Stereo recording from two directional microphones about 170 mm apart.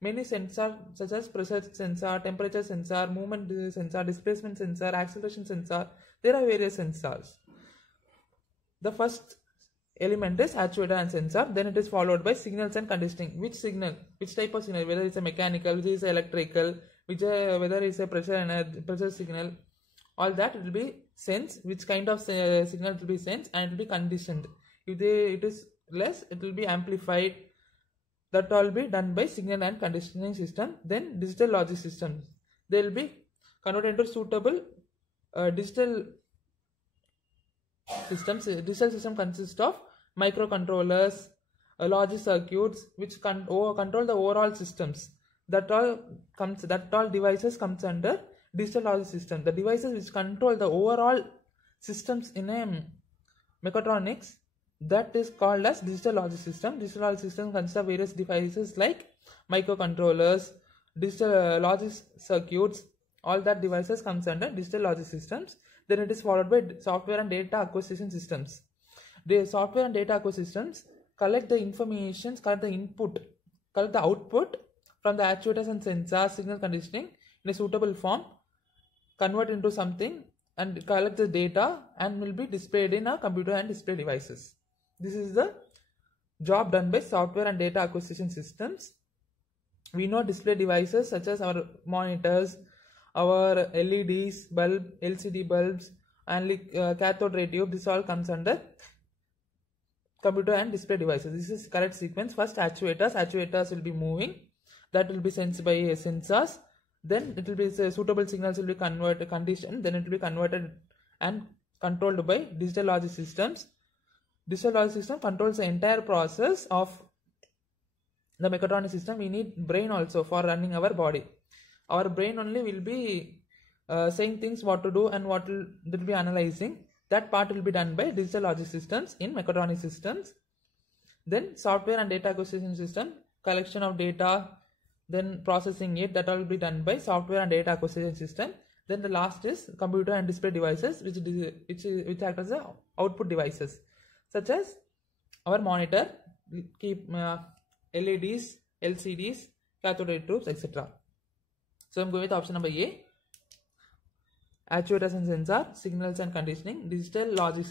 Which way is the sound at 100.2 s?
20° left (ahead or behind).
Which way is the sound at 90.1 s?
15° left (ahead or behind).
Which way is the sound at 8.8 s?
25° left (ahead or behind).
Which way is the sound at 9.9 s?
15° left (ahead or behind).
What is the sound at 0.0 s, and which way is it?
A woman's voice, 20° left (ahead or behind).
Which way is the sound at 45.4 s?
15° left (ahead or behind).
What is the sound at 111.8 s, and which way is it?
Speech, 30° left (ahead or behind).